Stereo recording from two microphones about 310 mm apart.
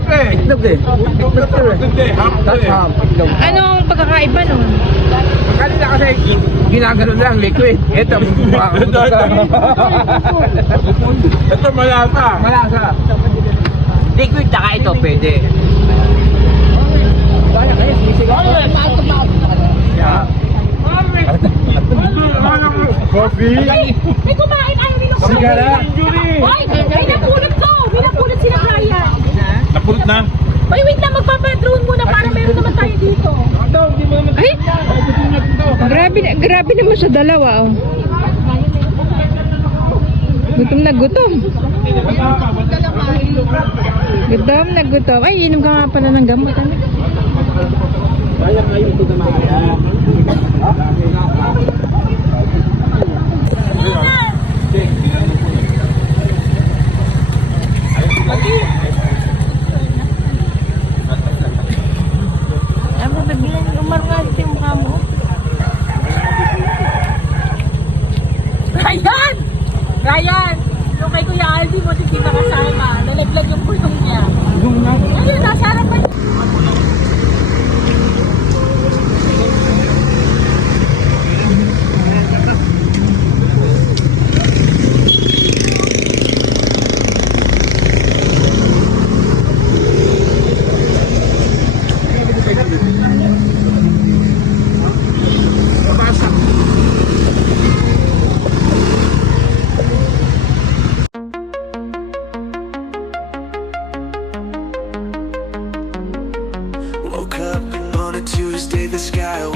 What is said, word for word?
Itlog eh. Itlog eh. That's ham. Anong pagkakaiba nun? Kanina kasi ginagano lang, liquid. Ito, makakabuto ka. Ito malasa. Malasa. Liquid na ka ito, pwede. Kaya kayo, sisigaw. Yeah. Coffee? May kumain ang nilong. Sigara? Ay, may napulot ko. May napulot sila kaya. Napulot na? Ay, wait lang. Magpapadrone muna para meron naman tayo dito. Ay! Grabe, grabe naman siya dalawa. Oh. Gutom na gutom. Gutom na gutom. Ay, inom ka nga pala ng gamot. Ano? Kaya ngayon ito na makaya. Ano ba bilang umar nga dito yung mukha mo? Ryan! Ryan! Yung kay Kuya Aldi mo hindi nakasama. Nalaglag yung pulong niya. Ayun, nasa harapan. Woke up on a Tuesday, the sky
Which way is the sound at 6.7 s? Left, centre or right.
Right.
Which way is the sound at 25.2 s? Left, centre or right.
Right.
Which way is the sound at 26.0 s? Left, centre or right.
Right.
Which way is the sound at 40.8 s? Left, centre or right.
Right.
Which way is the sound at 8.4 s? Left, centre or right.
Centre.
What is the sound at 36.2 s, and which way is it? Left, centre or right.
Speech, right.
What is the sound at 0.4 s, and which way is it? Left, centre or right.
Speech, right.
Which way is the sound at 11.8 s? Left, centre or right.
Centre.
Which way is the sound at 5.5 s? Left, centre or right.
Right.